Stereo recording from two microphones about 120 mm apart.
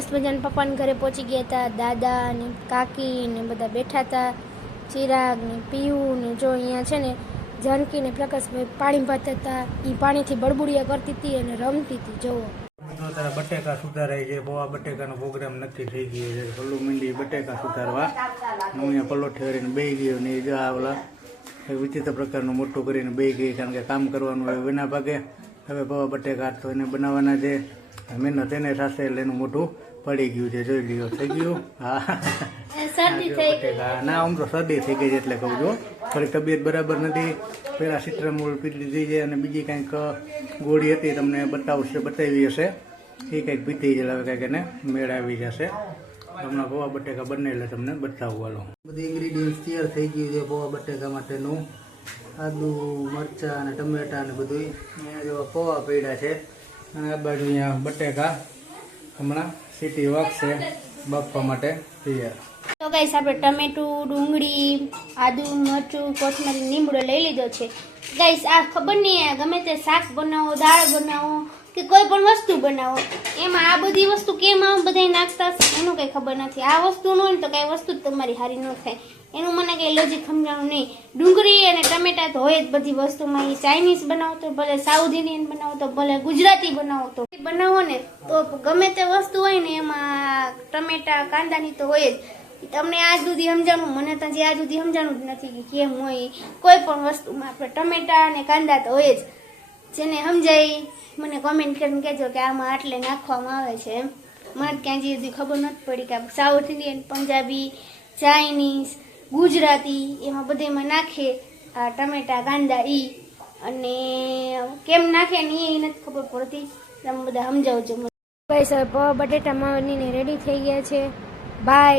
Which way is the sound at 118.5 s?
10° left (ahead or behind).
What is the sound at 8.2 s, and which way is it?
A woman's voice, 5° left (ahead or behind).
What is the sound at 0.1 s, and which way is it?
A woman's voice, centre (ahead or behind).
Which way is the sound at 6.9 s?
Centre (ahead or behind).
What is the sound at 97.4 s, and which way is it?
A woman's voice, 20° right (ahead or behind).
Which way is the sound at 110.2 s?
Centre (ahead or behind).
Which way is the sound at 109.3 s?
20° right (ahead or behind).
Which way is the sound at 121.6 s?
10° left (ahead or behind).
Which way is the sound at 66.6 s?
15° right (ahead or behind).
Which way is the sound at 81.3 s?
5° right (ahead or behind).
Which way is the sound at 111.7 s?
15° right (ahead or behind).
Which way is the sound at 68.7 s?
10° right (ahead or behind).